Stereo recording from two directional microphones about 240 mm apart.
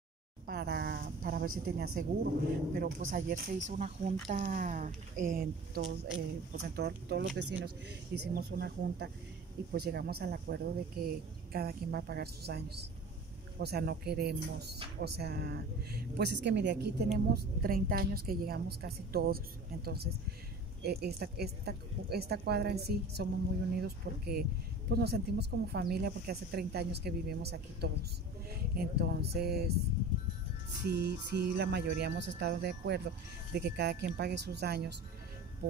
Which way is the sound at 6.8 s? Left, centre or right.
Right.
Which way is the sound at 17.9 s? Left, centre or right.
Right.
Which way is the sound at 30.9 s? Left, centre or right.
Right.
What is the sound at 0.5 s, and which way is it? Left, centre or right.
Speech, right.